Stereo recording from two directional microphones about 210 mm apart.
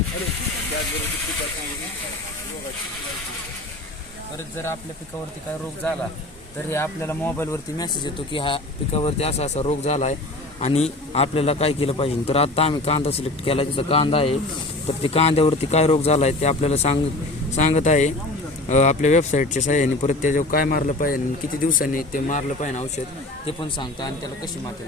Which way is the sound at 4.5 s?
10° left (ahead or behind).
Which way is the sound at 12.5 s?
30° left (ahead or behind).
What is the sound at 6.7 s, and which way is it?
Speech, 10° left (ahead or behind).